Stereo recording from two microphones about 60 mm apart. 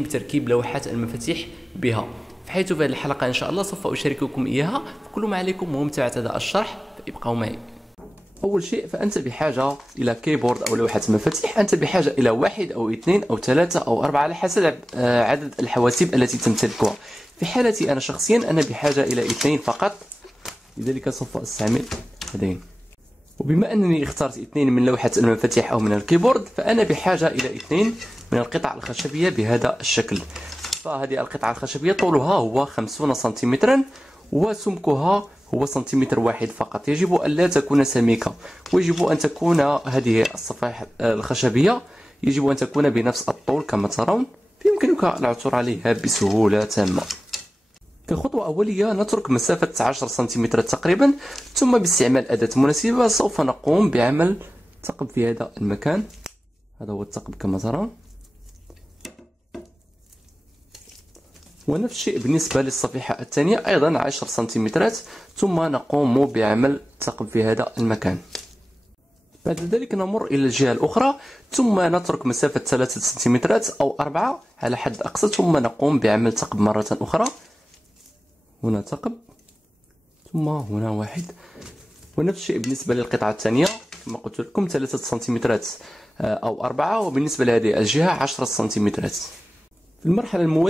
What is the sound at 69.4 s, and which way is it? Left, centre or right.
Speech, centre.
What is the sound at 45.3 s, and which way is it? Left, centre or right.
Speech, centre.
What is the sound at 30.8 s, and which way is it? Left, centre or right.
Speech, right.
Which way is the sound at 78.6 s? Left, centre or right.
Centre.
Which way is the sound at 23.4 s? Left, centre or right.
Centre.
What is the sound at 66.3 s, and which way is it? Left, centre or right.
Speech, right.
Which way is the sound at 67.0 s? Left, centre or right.
Right.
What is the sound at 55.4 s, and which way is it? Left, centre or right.
Speech, centre.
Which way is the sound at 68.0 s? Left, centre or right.
Centre.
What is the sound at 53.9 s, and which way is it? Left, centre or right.
Speech, right.